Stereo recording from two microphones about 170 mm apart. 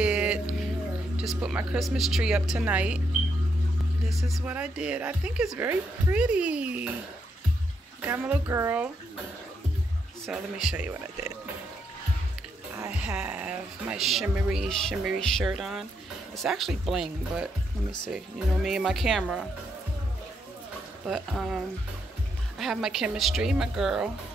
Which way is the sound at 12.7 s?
15° right (ahead or behind).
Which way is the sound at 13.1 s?
5° right (ahead or behind).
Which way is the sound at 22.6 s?
Centre (ahead or behind).